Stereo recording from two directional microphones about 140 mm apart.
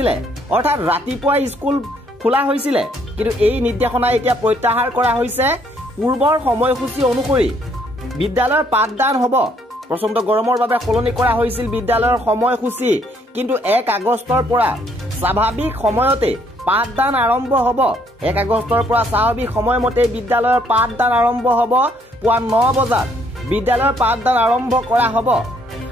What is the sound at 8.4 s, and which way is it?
Speech, 15° right (ahead or behind).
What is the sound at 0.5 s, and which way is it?
Speech, 15° right (ahead or behind).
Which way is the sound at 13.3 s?
15° right (ahead or behind).